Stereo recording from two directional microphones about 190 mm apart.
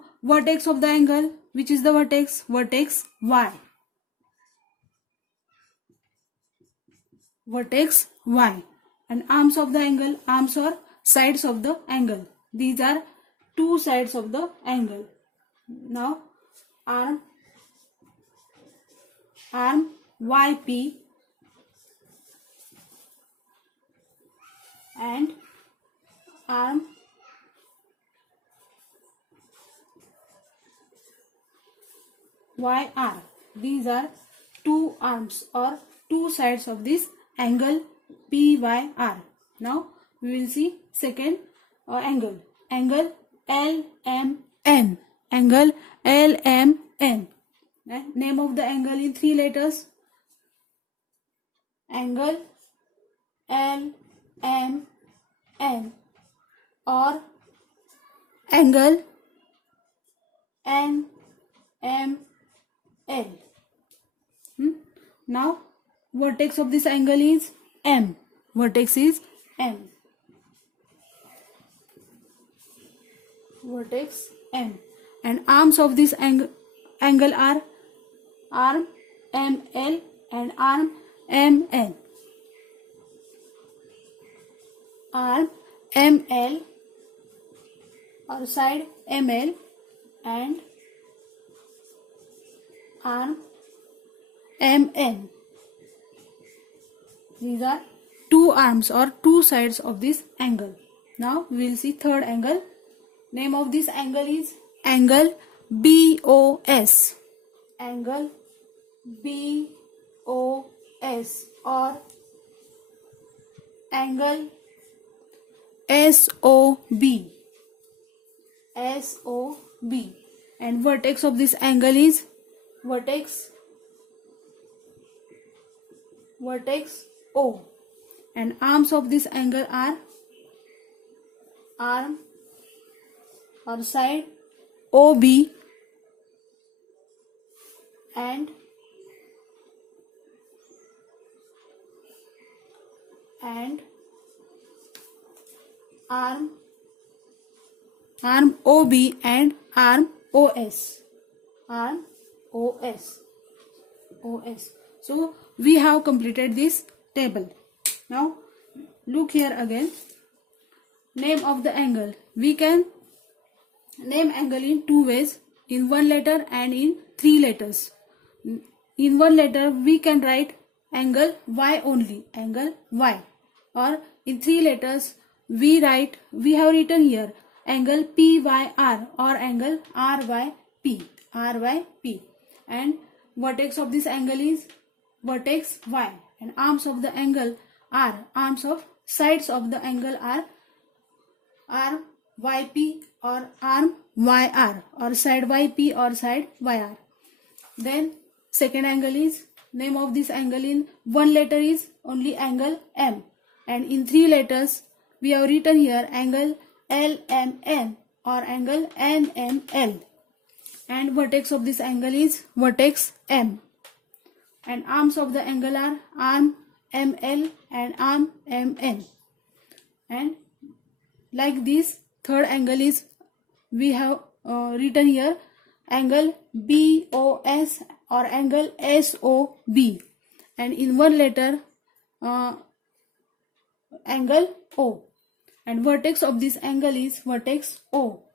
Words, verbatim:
vertex of the angle. Which is the vertex? Vertex Y. Vertex Y. And arms of the angle, arms or sides of the angle. These are two sides of the angle. Now arm, arm Y P and arm Y R. These are two arms or two sides of this angle P Y R. Now we will see second uh, angle. Angle L M N. Angle L M N. Eh? Name of the angle in three letters. Angle L M N or angle N M L. Hmm? Now vertex of this angle is M. Vertex is M. Vertex M. And arms of this angle angle are arm M L and arm M N. Arm M L or side M L and arm M N. These are two arms or two sides of this angle. Now we will see third angle. Name of this angle is angle B O S. Angle B O S or angle S O B. S O B. And vertex of this angle is vertex vertex O. And arms of this angle are arm or side O B and and arm arm O B and arm O S. Arm O S. O S. So we have completed this table. Now look here again. Name of the angle. We can name angle in two ways, in one letter and in three letters. In one letter we can write angle Y only, angle Y. Or in three letters we write, we have written here angle P Y R or angle R Y P. R Y P. And vertex of this angle is vertex Y. And arms of the angle are, arms of sides of the angle are arm Y P or arm Y R or side Y P or side Y R. Then second angle is, name of this angle in one letter is only angle M. And in three letters we have written here angle L M N or angle N M L. And vertex of this angle is vertex M. And arms of the angle are arm M L and arm M N. And like this third angle is, we have uh, written here angle B O S or angle S O B. And in one letter uh, angle O. And vertex of this angle is vertex O.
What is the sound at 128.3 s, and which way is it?
Speech, 55° left (ahead or behind).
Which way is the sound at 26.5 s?
40° left (ahead or behind).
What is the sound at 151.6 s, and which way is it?
Speech, 15° left (ahead or behind).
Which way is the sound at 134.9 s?
40° left (ahead or behind).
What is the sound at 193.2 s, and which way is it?
Speech, 50° left (ahead or behind).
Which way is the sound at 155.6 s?
60° left (ahead or behind).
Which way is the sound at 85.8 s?
55° left (ahead or behind).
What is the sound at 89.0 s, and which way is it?
Speech, 40° left (ahead or behind).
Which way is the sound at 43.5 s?
30° left (ahead or behind).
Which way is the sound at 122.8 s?
25° left (ahead or behind).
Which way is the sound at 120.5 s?
55° left (ahead or behind).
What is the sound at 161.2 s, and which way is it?
A woman's voice, 50° left (ahead or behind).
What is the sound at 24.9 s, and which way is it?
Speech, 30° left (ahead or behind).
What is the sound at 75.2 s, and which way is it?
A woman's voice, 60° left (ahead or behind).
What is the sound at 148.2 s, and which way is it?
A woman's voice, 55° left (ahead or behind).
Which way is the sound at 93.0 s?
30° left (ahead or behind).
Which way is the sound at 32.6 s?
35° left (ahead or behind).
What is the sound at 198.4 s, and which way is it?
Speech, 55° left (ahead or behind).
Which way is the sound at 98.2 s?
60° left (ahead or behind).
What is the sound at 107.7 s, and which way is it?
A woman's voice, 20° left (ahead or behind).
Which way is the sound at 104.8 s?
55° left (ahead or behind).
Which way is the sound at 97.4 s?
25° left (ahead or behind).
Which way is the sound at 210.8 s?
55° left (ahead or behind).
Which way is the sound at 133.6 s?
25° left (ahead or behind).